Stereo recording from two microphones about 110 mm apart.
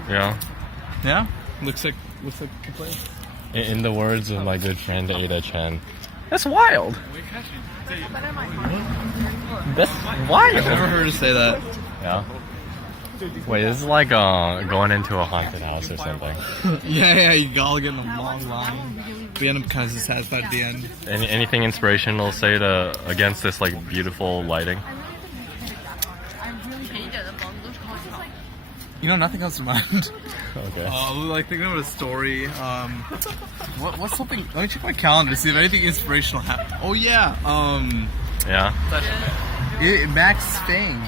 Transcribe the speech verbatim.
Yeah. Yeah? Looks like looks like a place. In, in the words of my good friend Ada Chan, that's wild. That's wild. I've never heard her say that. Yeah. Wait, this is like uh, going into a haunted house or something. yeah, yeah, you all get in a long line. We end up kind of satisfied at the end. Any, anything inspirational say to against this like beautiful lighting? You know, nothing comes to mind. Okay. Uh, like thinking of a story. Um, what, what's something? Let me check my calendar to see if anything inspirational happened. Oh yeah. Um. Yeah. It, Max Fang.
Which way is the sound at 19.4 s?
70° right (ahead or behind).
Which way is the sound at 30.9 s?
90° right.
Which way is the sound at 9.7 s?
90° right.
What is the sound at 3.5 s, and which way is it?
Speech, 90° right.